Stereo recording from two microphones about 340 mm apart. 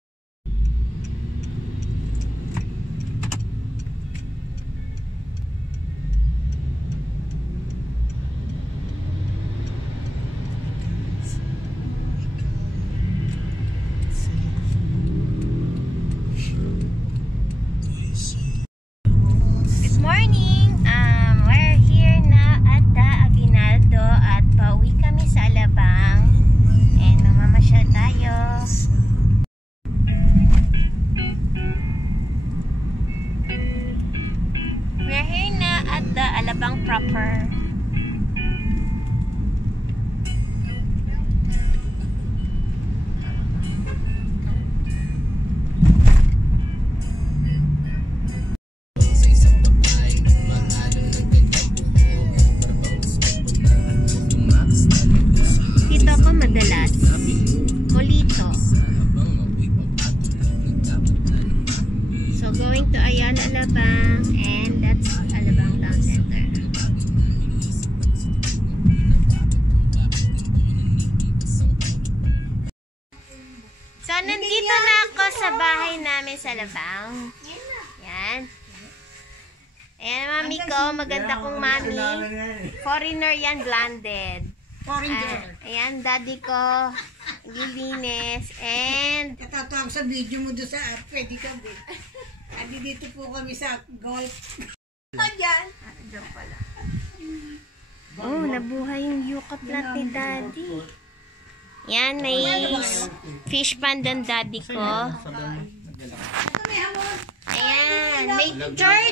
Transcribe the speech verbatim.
Alabang proper. Dito ako madalas. Colito. So going to Ayala, Alabang, and that's Alabang Town Center. So, nandito na ako sa bahay namin sa Alabang. Yan. Ayan, mami ko. Maganda kong mami. Foreigner yan, blonded. Foreigner. Uh, ayan, daddy ko. Gilines. And... Katatawa sa video mo doon sa pwede ka, be. Adi dito po kami sa golf. Ayan. Diyan pala. Oh, nabuhay yung yuka plant ni daddy. Yan, may fish pan ng daddy ko. Ayan, may George.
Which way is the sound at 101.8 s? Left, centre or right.
Centre.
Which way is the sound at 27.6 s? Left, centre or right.
Centre.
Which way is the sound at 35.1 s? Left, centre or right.
Centre.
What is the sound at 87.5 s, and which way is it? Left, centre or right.
Child singing, centre.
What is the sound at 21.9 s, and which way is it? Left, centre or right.
Vehicle, centre.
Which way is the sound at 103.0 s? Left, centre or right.
Centre.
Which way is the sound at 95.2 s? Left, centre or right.
Centre.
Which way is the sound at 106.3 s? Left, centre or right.
Right.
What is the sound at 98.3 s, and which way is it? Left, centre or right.
A woman's voice, centre.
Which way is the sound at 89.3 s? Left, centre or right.
Right.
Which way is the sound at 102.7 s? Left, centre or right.
Centre.